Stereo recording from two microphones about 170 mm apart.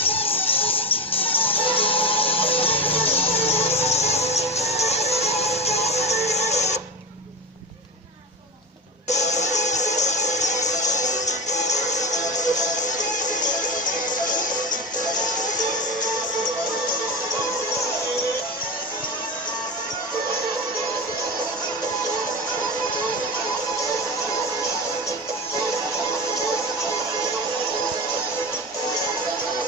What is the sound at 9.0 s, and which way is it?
Music, 45° left (ahead or behind).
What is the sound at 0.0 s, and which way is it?
Music, 35° left (ahead or behind).